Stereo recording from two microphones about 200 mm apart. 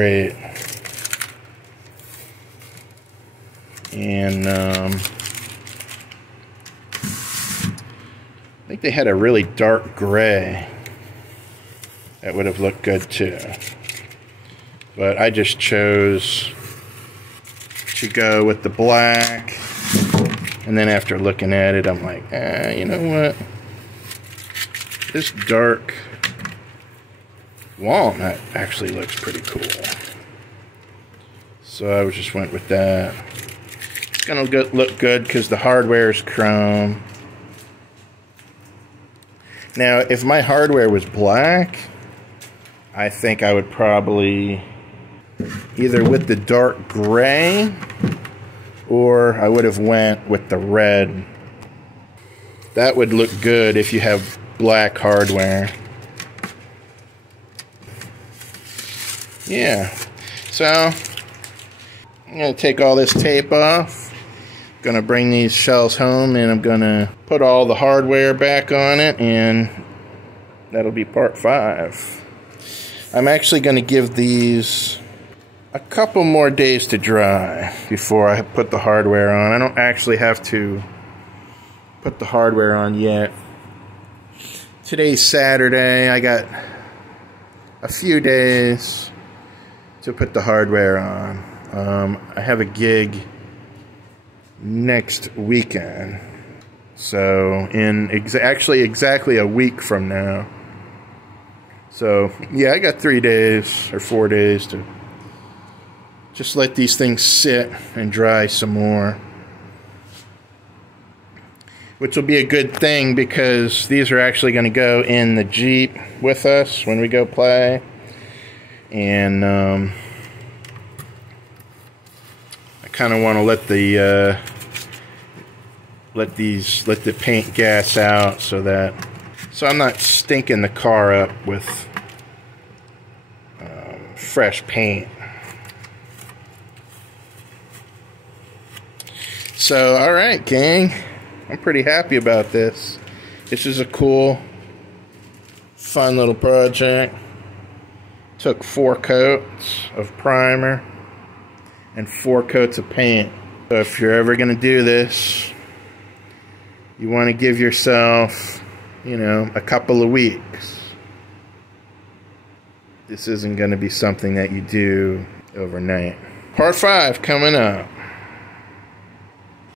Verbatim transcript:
Great. And um, I think they had a really dark gray that would have looked good too. But I just chose to go with the black. And then after looking at it, I'm like, eh, you know what? This dark walnut actually looks pretty cool. So I just went with that. It's gonna look good because the hardware is chrome. Now, if my hardware was black, I think I would probably either with the dark gray, or I would have went with the red. That would look good if you have black hardware. Yeah, so I'm gonna take all this tape off. I'm gonna bring these shells home and I'm gonna put all the hardware back on it, and that'll be part five. I'm actually gonna give these a couple more days to dry before I put the hardware on. I don't actually have to put the hardware on yet. Today's Saturday. I got a few days to put the hardware on. Um, I have a gig next weekend. So in exa actually exactly a week from now. So yeah, I got three days or four days to just let these things sit and dry some more. Which will be a good thing because these are actually going to go in the Jeep with us when we go play. And um, I kind of want to let the uh, let these let the paint gas out so that so I'm not stinking the car up with um, fresh paint. So all right, gang, I'm pretty happy about this. This is a cool, fun little project. Took four coats of primer and four coats of paint. So if you're ever going to do this, you want to give yourself, you know, a couple of weeks. This isn't going to be something that you do overnight. Part five coming up.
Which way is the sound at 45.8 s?
10° left (ahead or behind).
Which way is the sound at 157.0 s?
15° left (ahead or behind).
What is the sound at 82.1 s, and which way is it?
Speech, 20° right (ahead or behind).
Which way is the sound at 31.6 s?
Centre (ahead or behind).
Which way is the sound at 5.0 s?
40° left (ahead or behind).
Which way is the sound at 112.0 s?
15° right (ahead or behind).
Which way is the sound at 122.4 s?
5° left (ahead or behind).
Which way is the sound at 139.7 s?
25° left (ahead or behind).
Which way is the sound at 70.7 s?
10° right (ahead or behind).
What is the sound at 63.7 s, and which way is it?
Speech, 10° left (ahead or behind).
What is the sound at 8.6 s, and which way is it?
Speech, centre (ahead or behind).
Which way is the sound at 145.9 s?
35° left (ahead or behind).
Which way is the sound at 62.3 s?
Centre (ahead or behind).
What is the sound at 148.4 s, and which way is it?
Vehicle, 5° left (ahead or behind).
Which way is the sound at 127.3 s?
10° left (ahead or behind).